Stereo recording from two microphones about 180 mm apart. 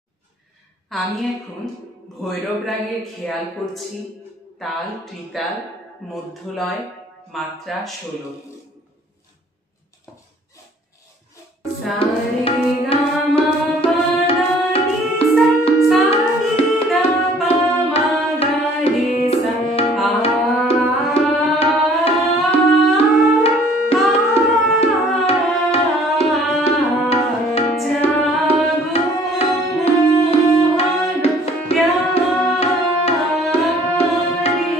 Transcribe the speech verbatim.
আমি এখন ভৈরব রাগের খেয়াল করছি, তাল ত্রিতাল, মধ্যলয়, মাত্রা ষোলো। সারে গা মা পা দা নি সা, সা নি দা পা মা গা রে সা, আ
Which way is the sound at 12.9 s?
30° left (ahead or behind).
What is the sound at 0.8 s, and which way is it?
A man's voice, centre (ahead or behind).